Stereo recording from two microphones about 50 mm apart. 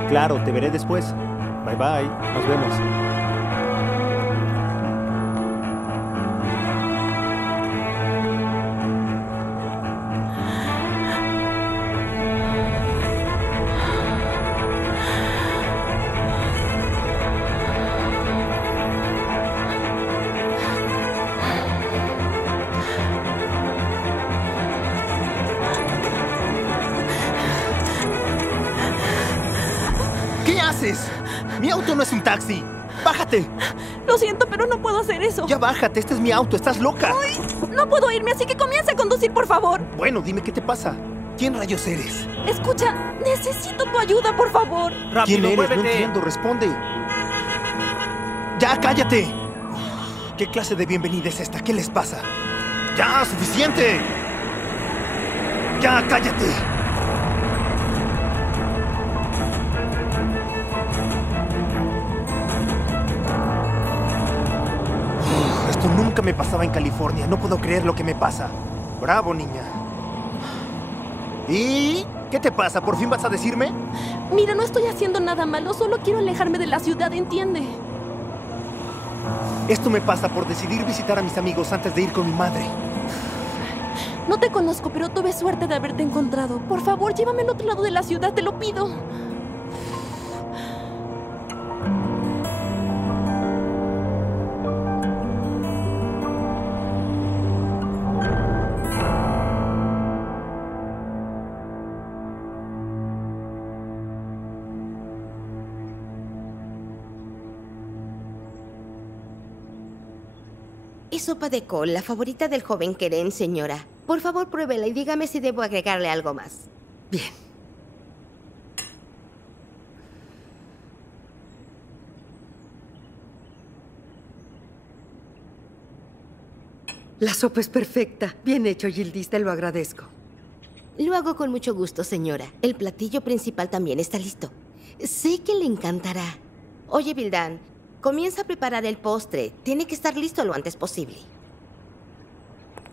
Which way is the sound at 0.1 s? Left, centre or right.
Centre.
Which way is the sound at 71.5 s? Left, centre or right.
Centre.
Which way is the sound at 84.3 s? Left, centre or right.
Left.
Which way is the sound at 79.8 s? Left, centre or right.
Left.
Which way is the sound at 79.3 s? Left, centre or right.
Left.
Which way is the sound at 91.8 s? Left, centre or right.
Left.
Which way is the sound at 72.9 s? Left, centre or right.
Centre.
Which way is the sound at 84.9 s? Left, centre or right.
Centre.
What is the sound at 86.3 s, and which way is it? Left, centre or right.
Speech, centre.